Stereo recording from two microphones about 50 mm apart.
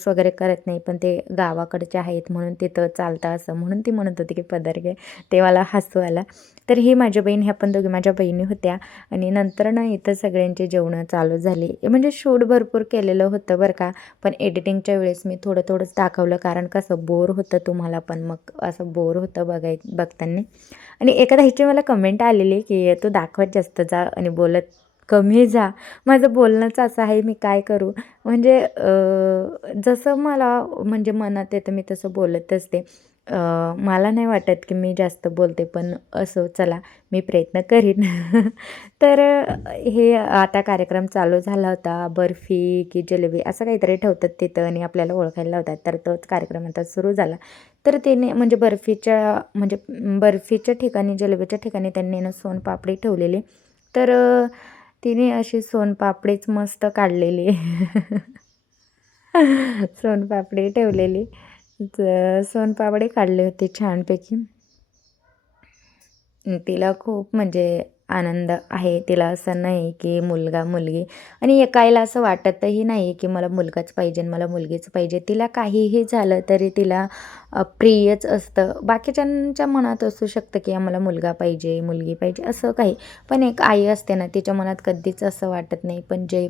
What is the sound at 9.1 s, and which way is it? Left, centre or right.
A woman's voice, left.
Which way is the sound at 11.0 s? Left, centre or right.
Left.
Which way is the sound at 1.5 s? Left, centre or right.
Centre.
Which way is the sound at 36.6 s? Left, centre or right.
Left.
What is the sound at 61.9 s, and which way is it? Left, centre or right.
A woman's voice, left.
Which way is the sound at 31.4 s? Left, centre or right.
Left.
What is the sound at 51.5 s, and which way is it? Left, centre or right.
A woman's voice, left.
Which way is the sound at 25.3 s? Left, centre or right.
Centre.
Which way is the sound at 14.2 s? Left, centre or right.
Centre.